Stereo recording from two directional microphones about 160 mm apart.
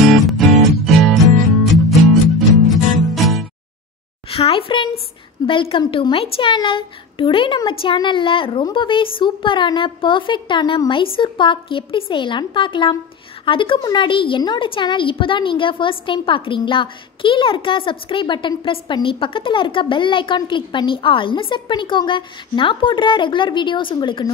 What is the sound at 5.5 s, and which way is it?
Speech, 30° left (ahead or behind).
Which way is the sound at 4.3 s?
35° left (ahead or behind).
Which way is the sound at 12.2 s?
30° left (ahead or behind).